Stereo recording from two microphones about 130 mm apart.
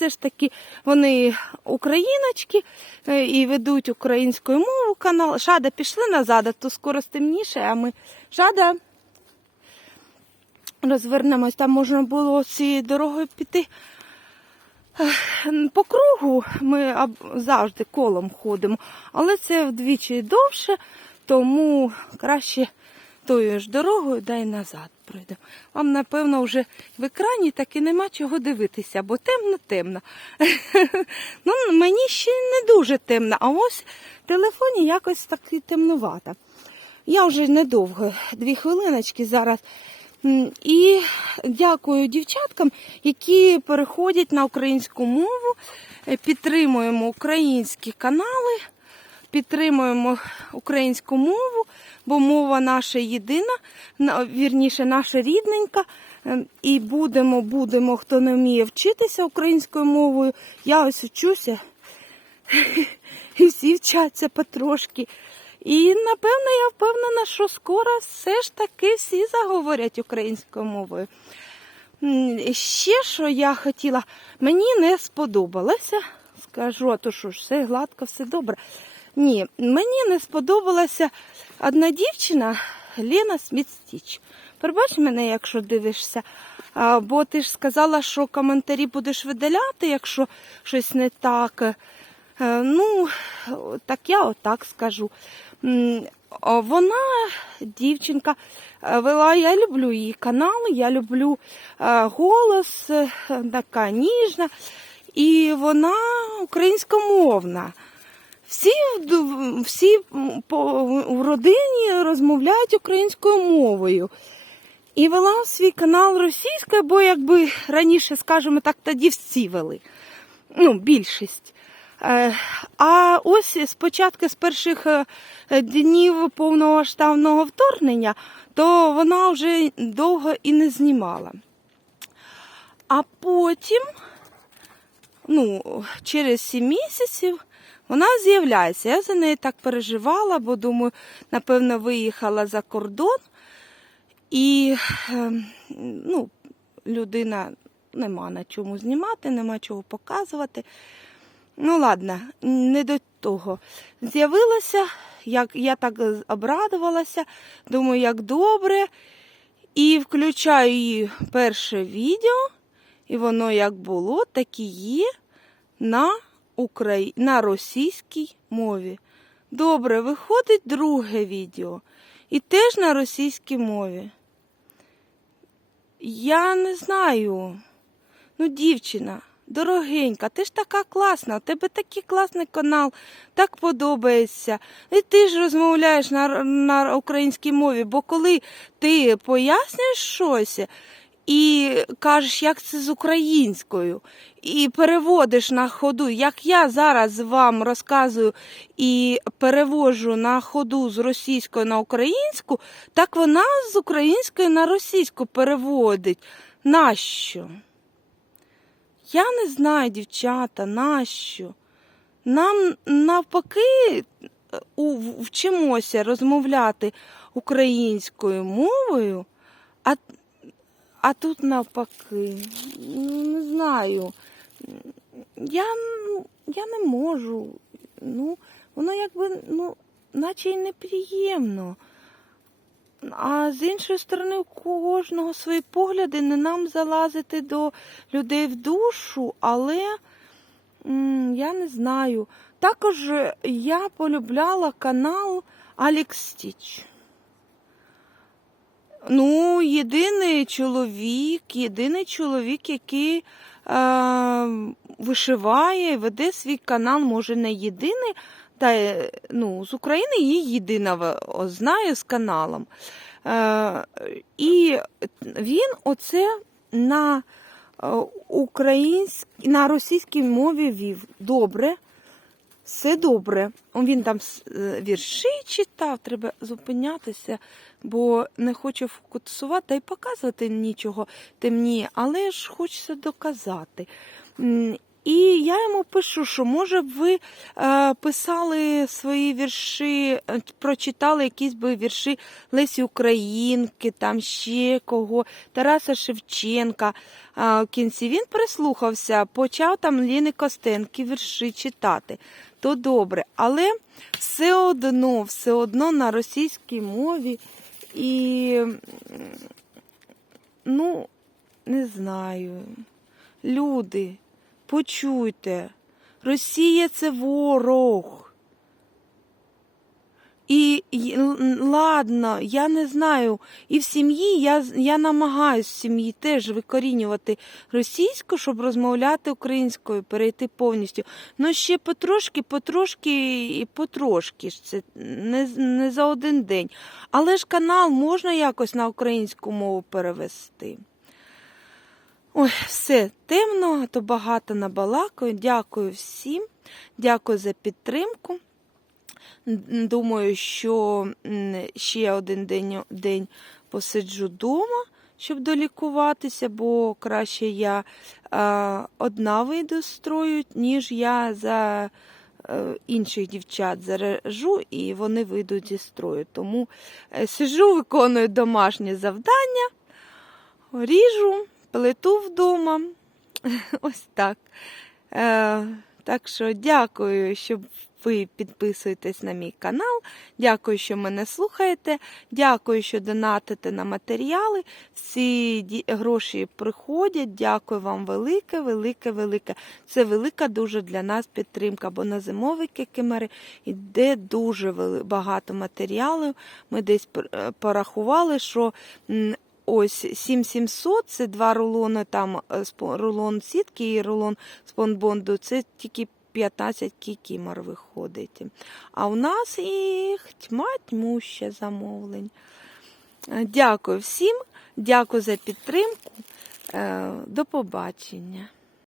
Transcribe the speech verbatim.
теж такі, вони україночки і ведуть українською мовою канал. Шада, пішли назад, а то скоро стемніше, а ми... Шада, розвернемось, там можна було цією дорогою піти. По кругу ми завжди колом ходимо, але це вдвічі довше, тому краще тою ж дорогою, дай назад пройдемо. Вам, напевно, вже в екрані так і нема чого дивитися, бо темно-темно. Ну, мені ще не дуже темно, а ось в телефоні якось так темнувато. Я вже недовго, дві хвилиночки зараз. І дякую дівчаткам, які переходять на українську мову, підтримуємо українські канали, підтримуємо українську мову, бо мова наша єдина, вірніше, наша рідненька. І будемо, будемо, хто не вміє вчитися українською мовою. Я ось вчуся, і всі вчаться потрошки. І, напевно, я впевнена, що скоро все ж таки всі заговорять українською мовою. Ще, що я хотіла, мені не сподобалося, скажу, а то що ж, все гладко, все добре. Ні, мені не сподобалася одна дівчина, Лена Смітстіч. Пробач мене, якщо дивишся, бо ти ж сказала, що коментарі будеш видаляти, якщо щось не так. Ну, так я отак скажу. Вона, дівчинка, вела, я люблю її канал, я люблю голос, така ніжна, і вона українськомовна. Всі, всі в родині розмовляють українською мовою. І вела свій канал російською, бо якби раніше, скажімо так, тоді всі вели. Ну, більшість. А ось спочатку, з перших днів повномасштабного вторгнення, то вона вже довго і не знімала. А потім, ну, через сім місяців, вона з'являється. Я за неї так переживала, бо, думаю, напевно, виїхала за кордон. І, ну, людина нема на чому знімати, нема чого показувати. Ну, ладно, не до того. З'явилася, як, я так обрадувалася, думаю, як добре. І включаю її перше відео, і воно як було, так і є на, Украї... на російській мові. Добре, виходить друге відео, і теж на російській мові. Я не знаю, ну, дівчина, дорогенька, ти ж така класна, у тебе такий класний канал, так подобається. І ти ж розмовляєш на, на українській мові, бо коли ти пояснюєш щось і кажеш, як це з українською, і переводиш на ходу, як я зараз вам розказую і переводжу на ходу з російської на українську, так вона з української на російську переводить. Нащо? Я не знаю, дівчата, нащо? Нам навпаки вчимося розмовляти українською мовою, а, А тут навпаки, ну, не знаю, я, я не можу, ну, воно якби, ну, наче й неприємно. А з іншої сторони, у кожного свої погляди, не нам залазити до людей в душу, але, м, я не знаю. Також я полюбляла канал Алекс Стіч. Ну, єдиний чоловік, єдиний чоловік, який е, вишиває, веде свій канал, може не єдиний, та, ну, з України є єдина, знаю, з каналом. Е, і він оце на українській, на російській мові вів. Добре, все добре. Він там вірші читав, треба зупинятися, бо не хочу фокусувати, та й показувати нічого темніє, але ж хочеться доказати. І я йому пишу, що може б ви е, писали свої вірші, прочитали якісь би вірші Лесі Українки, там ще кого, Тараса Шевченка. Е, в кінці він прислухався, почав там Ліни Костенки вірші читати. То добре, але все одно, все одно на російській мові і, ну, не знаю, люди, почуйте, Росія – це ворог. І, і ладно, я не знаю, і в сім'ї я, я намагаюся в сім'ї теж викорінювати російську, щоб розмовляти українською, перейти повністю. Ну ще потрошки, потрошки і потрошки ж це не, не за один день. Але ж канал можна якось на українську мову перевести. Ой, все темно, то багато набалакаю. Дякую всім, дякую за підтримку. Думаю, що ще один день, день посиджу вдома, щоб долікуватися, бо краще я е, одна вийду з строю, ніж я за е, інших дівчат заражу і вони вийдуть зі строю. Тому е, сиджу, виконую домашнє завдання, ріжу, плету вдома. Ось так. Е, так що дякую, щоб ви підписуєтесь на мій канал. Дякую, що мене слухаєте. Дякую, що донатите на матеріали. Всі гроші приходять. Дякую вам велике, велике, велике. Це велика дуже для нас підтримка, бо на зимові кікімори йде дуже багато матеріалів. Ми десь порахували, що ось сім тисяч сімсот, це два рулони, там рулон сітки і рулон спонбонду, це тільки п'ятнадцять кікімор виходить. А у нас їх тьма тьмуща замовлень. Дякую всім, дякую за підтримку. До побачення.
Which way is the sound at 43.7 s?
15° right (ahead or behind).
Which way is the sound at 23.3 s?
Centre (ahead or behind).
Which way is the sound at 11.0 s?
15° right (ahead or behind).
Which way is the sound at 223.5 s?
25° right (ahead or behind).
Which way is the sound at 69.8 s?
Centre (ahead or behind).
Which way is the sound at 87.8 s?
Centre (ahead or behind).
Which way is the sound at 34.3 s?
25° right (ahead or behind).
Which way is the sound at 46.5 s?
Centre (ahead or behind).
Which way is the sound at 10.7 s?
Centre (ahead or behind).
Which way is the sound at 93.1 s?
Centre (ahead or behind).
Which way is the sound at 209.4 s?
Centre (ahead or behind).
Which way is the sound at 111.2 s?
15° right (ahead or behind).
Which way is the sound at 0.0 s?
15° right (ahead or behind).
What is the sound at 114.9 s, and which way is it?
Speech, 20° right (ahead or behind).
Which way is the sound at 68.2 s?
5° left (ahead or behind).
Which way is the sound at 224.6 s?
10° right (ahead or behind).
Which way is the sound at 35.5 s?
30° right (ahead or behind).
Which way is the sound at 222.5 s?
45° right (ahead or behind).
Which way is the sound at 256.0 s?
Centre (ahead or behind).